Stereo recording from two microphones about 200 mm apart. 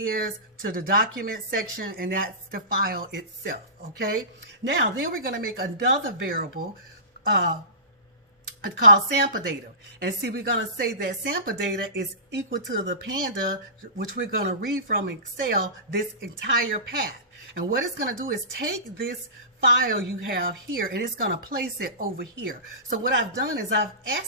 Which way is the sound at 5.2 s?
50° right (ahead or behind).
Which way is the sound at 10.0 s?
55° right (ahead or behind).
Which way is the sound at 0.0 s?
45° right (ahead or behind).